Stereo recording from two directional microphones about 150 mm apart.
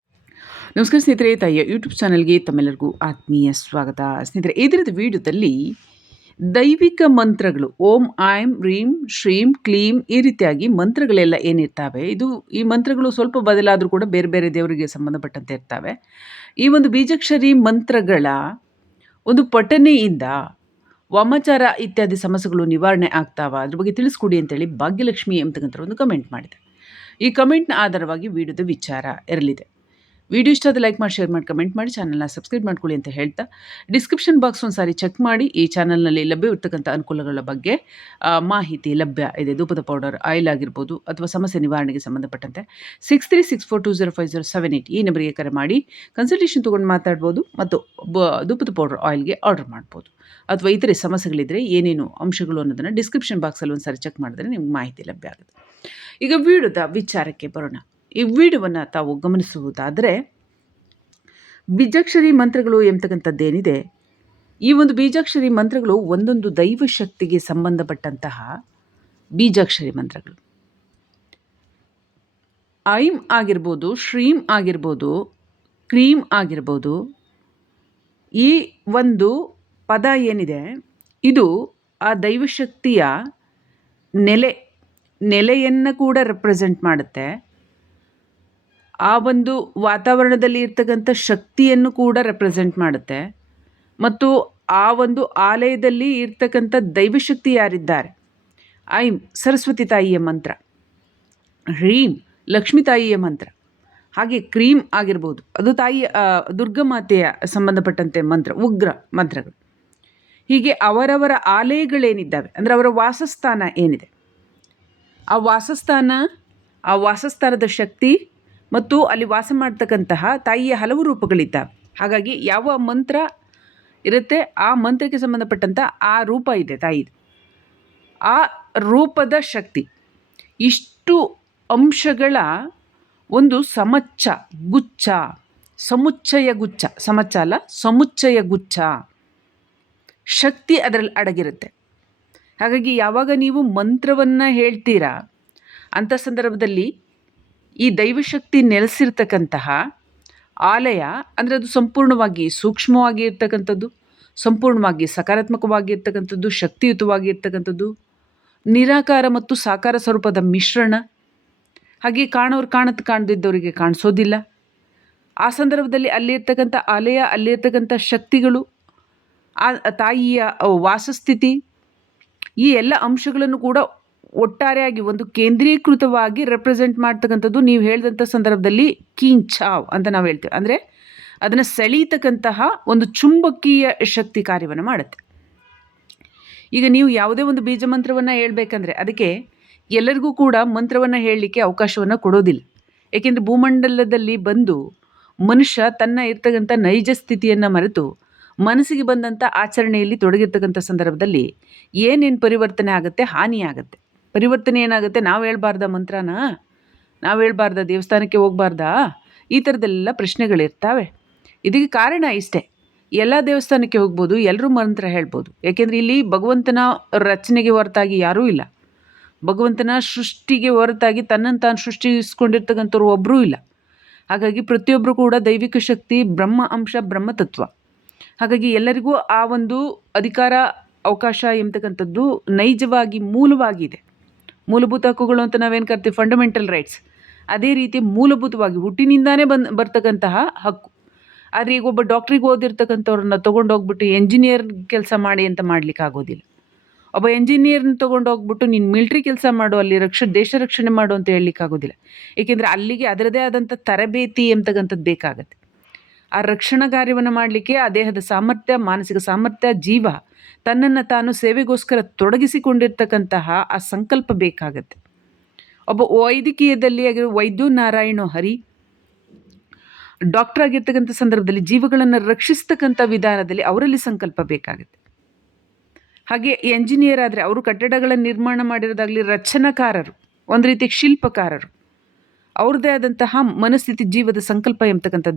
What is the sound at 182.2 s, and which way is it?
Speech, 10° right (ahead or behind).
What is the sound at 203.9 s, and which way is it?
Speech, 10° right (ahead or behind).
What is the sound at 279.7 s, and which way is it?
Speech, 10° right (ahead or behind).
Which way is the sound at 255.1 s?
15° right (ahead or behind).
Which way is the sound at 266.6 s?
10° right (ahead or behind).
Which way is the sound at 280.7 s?
5° left (ahead or behind).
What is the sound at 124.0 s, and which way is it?
A woman's voice, 20° right (ahead or behind).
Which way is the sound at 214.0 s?
Centre (ahead or behind).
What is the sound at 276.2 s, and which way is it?
Speech, 15° right (ahead or behind).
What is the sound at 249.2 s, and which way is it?
Speech, 15° right (ahead or behind).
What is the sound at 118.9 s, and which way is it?
A woman's voice, 10° right (ahead or behind).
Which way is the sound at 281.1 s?
20° right (ahead or behind).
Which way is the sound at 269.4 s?
15° right (ahead or behind).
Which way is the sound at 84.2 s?
15° right (ahead or behind).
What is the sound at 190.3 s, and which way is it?
Speech, 5° left (ahead or behind).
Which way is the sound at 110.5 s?
15° right (ahead or behind).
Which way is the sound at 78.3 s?
20° right (ahead or behind).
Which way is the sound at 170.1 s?
25° right (ahead or behind).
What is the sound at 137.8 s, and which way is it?
Speech, centre (ahead or behind).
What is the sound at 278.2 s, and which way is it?
A woman's voice, 5° right (ahead or behind).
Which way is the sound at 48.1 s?
5° right (ahead or behind).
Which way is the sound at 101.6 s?
15° right (ahead or behind).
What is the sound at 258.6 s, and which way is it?
Speech, 10° right (ahead or behind).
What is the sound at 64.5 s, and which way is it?
Speech, 5° right (ahead or behind).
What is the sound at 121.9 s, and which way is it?
Speech, 45° right (ahead or behind).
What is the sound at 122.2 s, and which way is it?
Speech, 30° right (ahead or behind).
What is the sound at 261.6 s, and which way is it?
A woman's voice, 25° right (ahead or behind).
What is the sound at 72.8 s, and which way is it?
A woman's voice, 15° right (ahead or behind).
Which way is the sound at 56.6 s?
15° right (ahead or behind).